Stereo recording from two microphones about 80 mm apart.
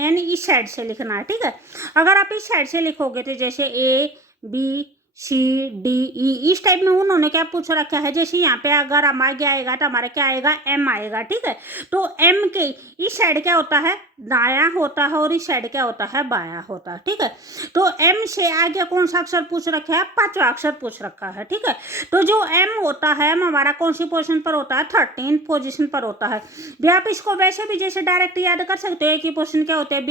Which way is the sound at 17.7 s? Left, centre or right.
Right.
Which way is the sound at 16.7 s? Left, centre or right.
Right.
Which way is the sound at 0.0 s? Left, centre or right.
Right.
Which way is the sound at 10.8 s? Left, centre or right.
Right.